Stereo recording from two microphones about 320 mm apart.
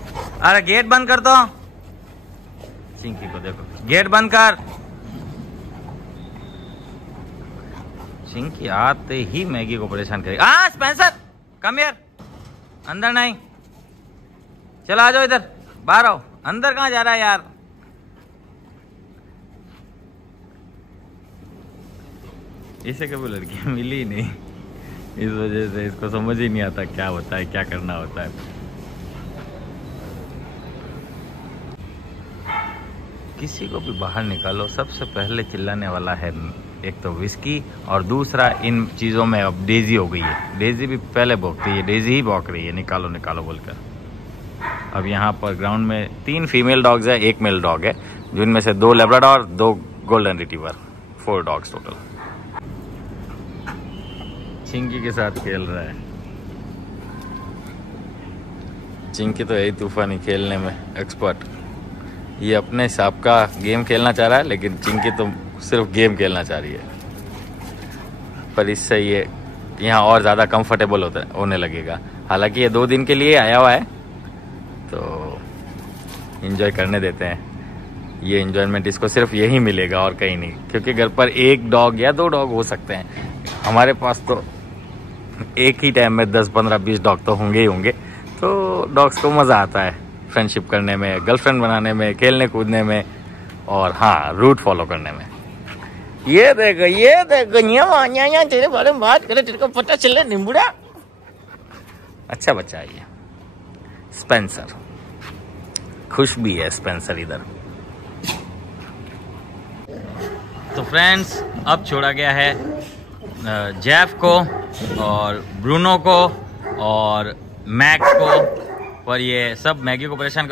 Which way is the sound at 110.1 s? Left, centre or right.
Centre.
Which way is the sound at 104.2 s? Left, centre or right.
Centre.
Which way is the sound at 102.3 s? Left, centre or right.
Centre.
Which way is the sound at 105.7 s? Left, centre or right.
Centre.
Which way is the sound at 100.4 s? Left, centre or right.
Centre.